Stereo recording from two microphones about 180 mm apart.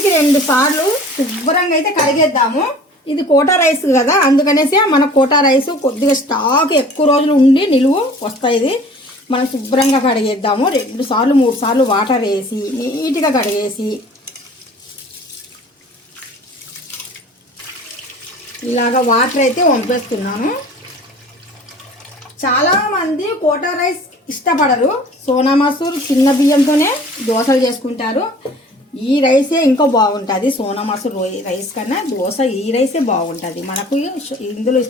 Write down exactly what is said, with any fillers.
రెండు సార్లు శుభ్రంగా అయితే కడిగేద్దాము. ఇది కోటా రైస్ కదా, అందుకనేసి మన కోటా రైస్ కొద్దిగా స్టాక్ ఎక్కువ రోజులు ఉండి నిలువ వస్తాయి. ఇది మనం శుభ్రంగా కడిగేద్దాము. రెండు సార్లు మూడు సార్లు వాటర్ వేసి నీట్గా కడిగేసి ఇలాగ వాటర్ అయితే వంపేస్తున్నాను. చాలామంది కోటా రైస్ ఇష్టపడరు, సోనా మసూర్ చిన్న బియ్యంతోనే దోశలు చేసుకుంటారు. ఈ రైసే ఇంకా బాగుంటుంది, సోనా మసూర్ రైస్ కన్నా దోశ ఈ రైసే బాగుంటుంది మనకు. ఇందులో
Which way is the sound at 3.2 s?
15° left (ahead or behind).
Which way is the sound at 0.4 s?
15° left (ahead or behind).